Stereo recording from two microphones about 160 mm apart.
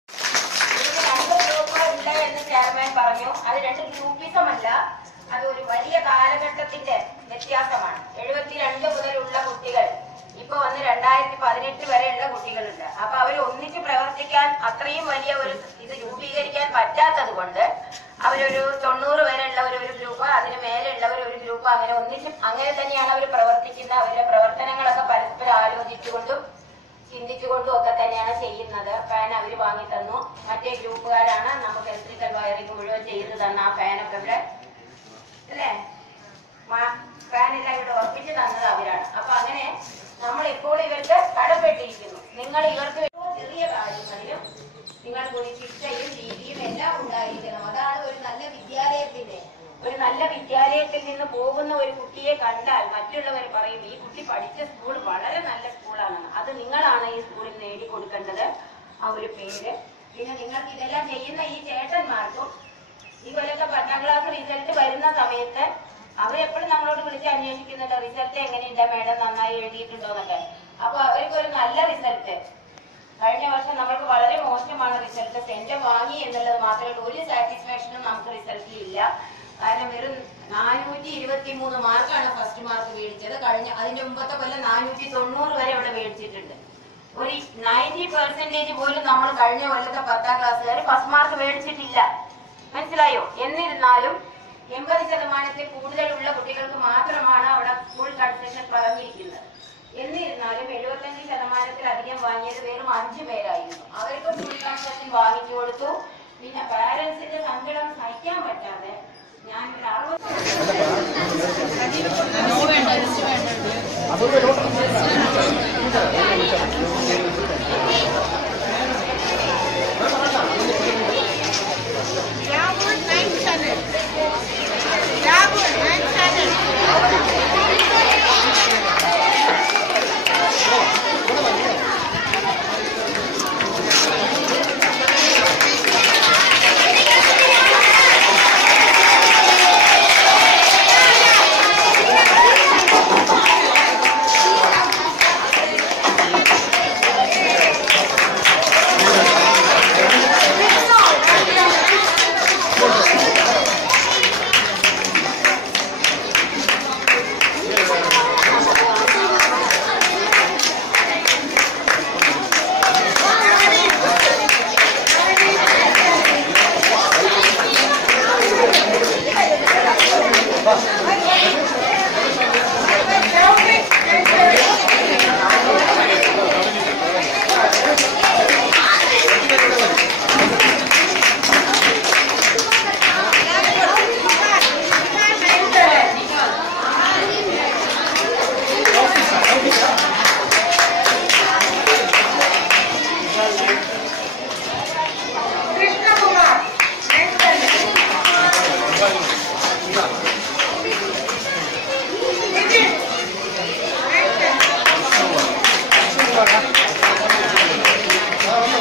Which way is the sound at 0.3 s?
Centre (ahead or behind).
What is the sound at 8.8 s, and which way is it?
A woman's voice, 20° right (ahead or behind).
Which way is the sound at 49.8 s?
50° left (ahead or behind).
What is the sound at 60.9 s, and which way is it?
A woman's voice, 50° left (ahead or behind).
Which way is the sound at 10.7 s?
Centre (ahead or behind).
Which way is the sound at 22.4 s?
20° right (ahead or behind).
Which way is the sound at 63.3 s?
50° left (ahead or behind).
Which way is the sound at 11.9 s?
20° left (ahead or behind).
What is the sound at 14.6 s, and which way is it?
Speech, centre (ahead or behind).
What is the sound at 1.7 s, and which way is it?
Hands, 20° right (ahead or behind).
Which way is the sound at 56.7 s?
50° left (ahead or behind).